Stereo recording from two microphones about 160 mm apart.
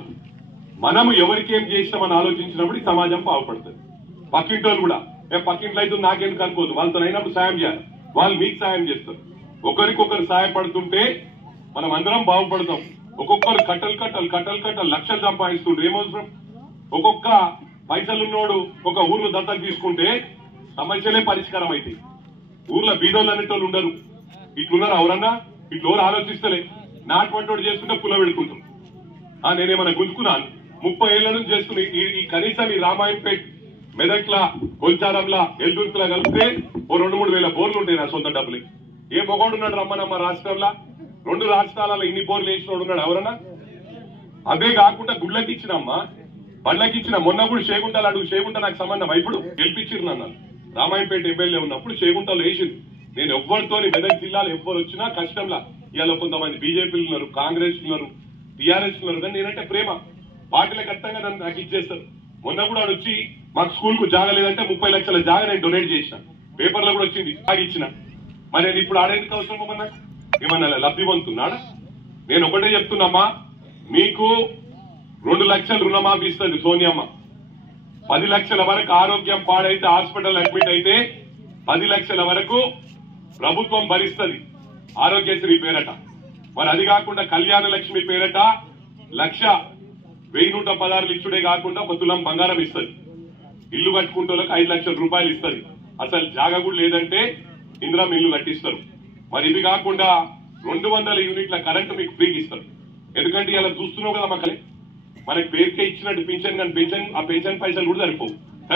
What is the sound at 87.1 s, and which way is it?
A man's voice, 15° left (ahead or behind).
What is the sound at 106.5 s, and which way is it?
A man's voice, 10° left (ahead or behind).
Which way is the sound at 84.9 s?
15° left (ahead or behind).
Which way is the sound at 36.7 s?
15° left (ahead or behind).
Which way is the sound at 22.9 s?
15° left (ahead or behind).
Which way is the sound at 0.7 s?
15° left (ahead or behind).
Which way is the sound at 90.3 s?
15° left (ahead or behind).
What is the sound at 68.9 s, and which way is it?
A man's voice, 15° left (ahead or behind).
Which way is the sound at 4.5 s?
15° left (ahead or behind).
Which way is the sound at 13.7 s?
15° left (ahead or behind).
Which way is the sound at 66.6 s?
20° left (ahead or behind).